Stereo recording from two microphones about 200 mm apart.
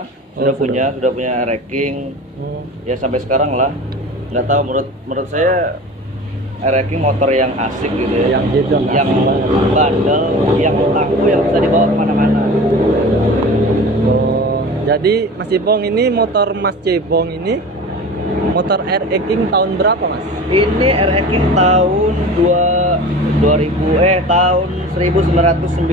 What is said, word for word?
Sudah oh, punya, sudah. sudah punya racking. Hmm. Ya sampai sekarang lah. Nggak tahu menurut menurut saya racking motor yang asik gitu ya. Yang gitu, yang bandel, yang tangguh, yang bisa dibawa kemana-mana. Oh, jadi Mas Cebong ini motor Mas Cebong ini motor R E King tahun berapa Mas? Ini R E King tahun dua ribu eh tahun seribu sembilan ratus sembilan puluh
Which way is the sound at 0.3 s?
40° right (ahead or behind).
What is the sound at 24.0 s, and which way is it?
Speech, 35° right (ahead or behind).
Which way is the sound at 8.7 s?
40° right (ahead or behind).